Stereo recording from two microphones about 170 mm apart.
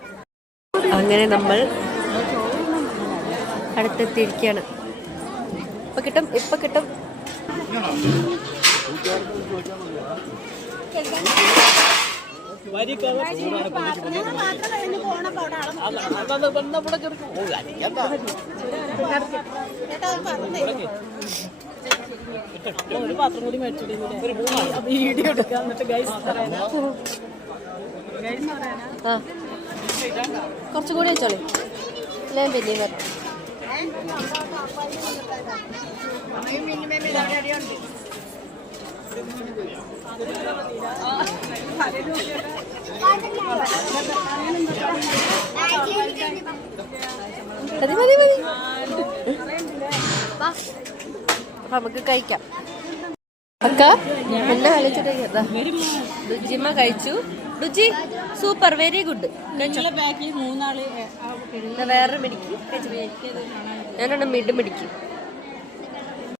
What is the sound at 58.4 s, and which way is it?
Speech, 25° right (ahead or behind).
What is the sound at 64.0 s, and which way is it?
A man's voice, centre (ahead or behind).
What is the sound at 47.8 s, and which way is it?
Speech, 25° right (ahead or behind).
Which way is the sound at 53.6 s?
30° right (ahead or behind).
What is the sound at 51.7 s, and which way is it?
Speech, 15° right (ahead or behind).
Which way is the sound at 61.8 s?
10° right (ahead or behind).